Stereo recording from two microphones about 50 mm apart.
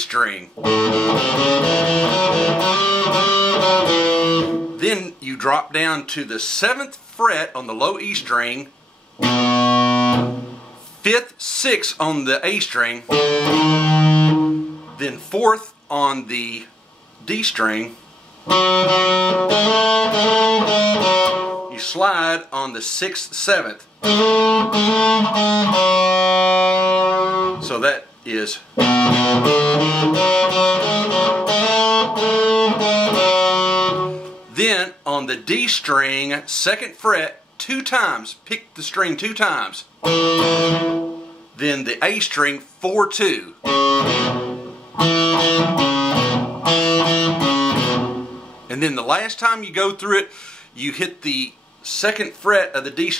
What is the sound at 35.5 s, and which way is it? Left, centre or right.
Speech, centre.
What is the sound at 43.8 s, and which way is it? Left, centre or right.
Music, centre.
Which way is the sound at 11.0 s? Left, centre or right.
Centre.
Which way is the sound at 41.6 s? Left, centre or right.
Centre.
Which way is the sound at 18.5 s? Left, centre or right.
Centre.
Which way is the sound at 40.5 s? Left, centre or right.
Left.